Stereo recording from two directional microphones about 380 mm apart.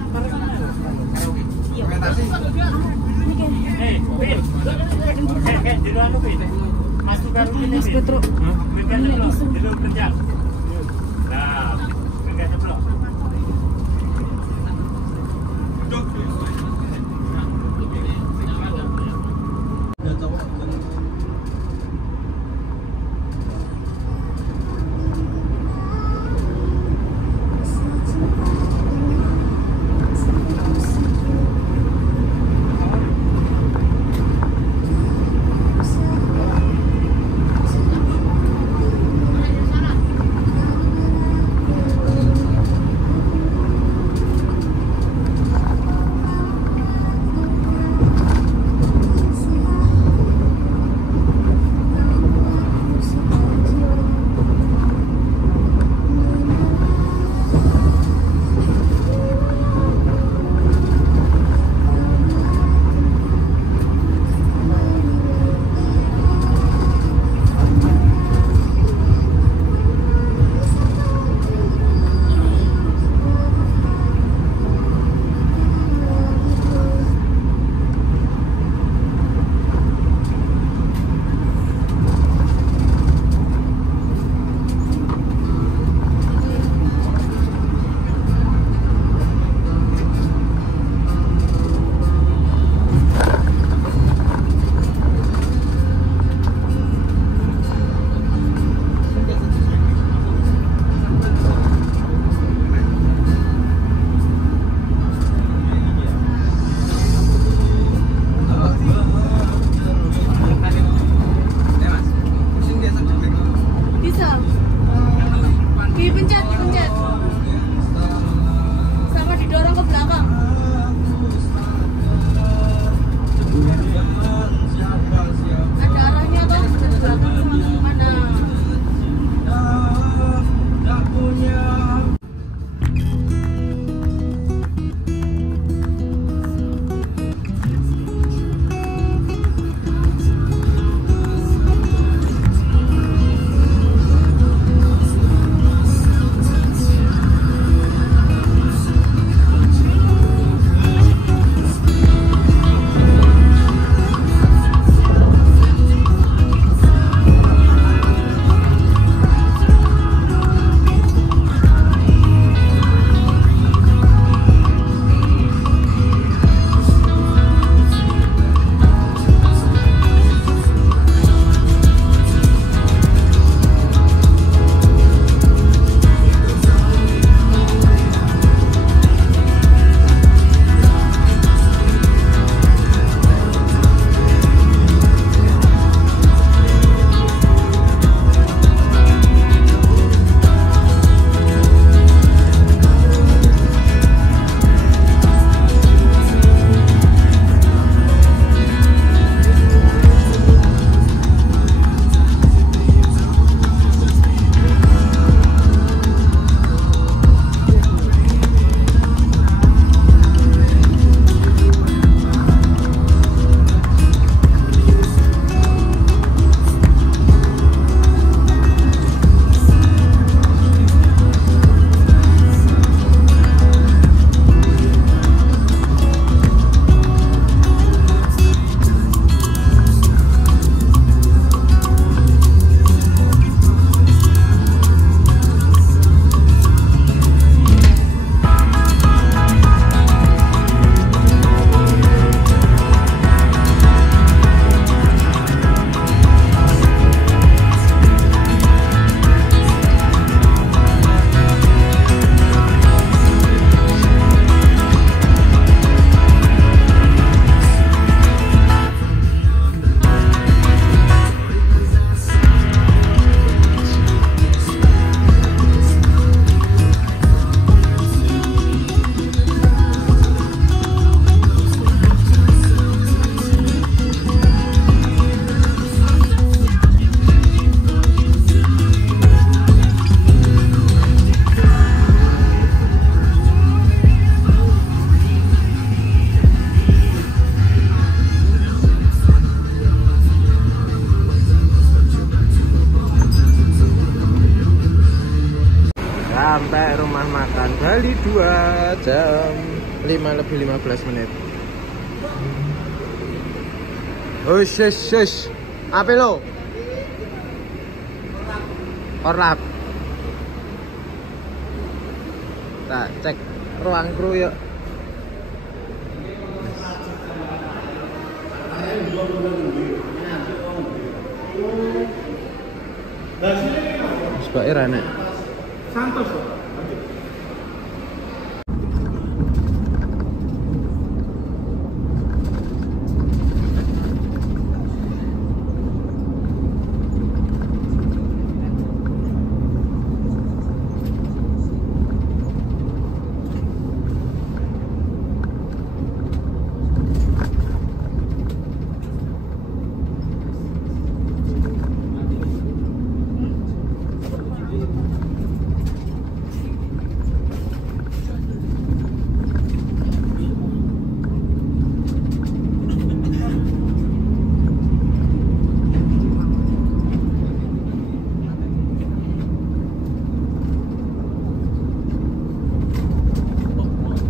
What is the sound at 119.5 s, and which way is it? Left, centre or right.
Vehicle, left.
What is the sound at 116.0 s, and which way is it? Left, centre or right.
Vehicle, left.